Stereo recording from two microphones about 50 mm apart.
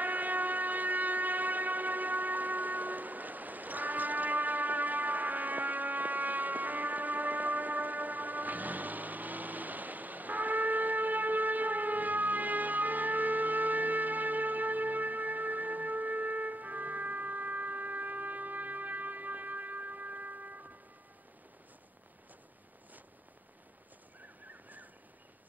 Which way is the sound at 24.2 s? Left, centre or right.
Right.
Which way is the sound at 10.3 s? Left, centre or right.
Right.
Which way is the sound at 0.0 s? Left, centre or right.
Right.